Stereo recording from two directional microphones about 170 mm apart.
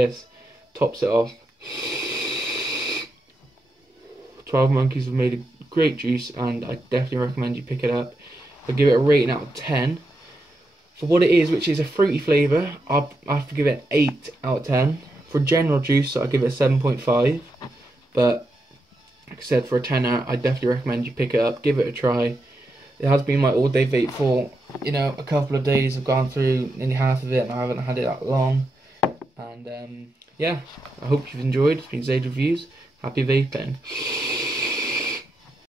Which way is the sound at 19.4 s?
20° right (ahead or behind).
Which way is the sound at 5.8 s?
65° right (ahead or behind).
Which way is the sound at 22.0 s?
20° right (ahead or behind).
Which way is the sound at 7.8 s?
20° right (ahead or behind).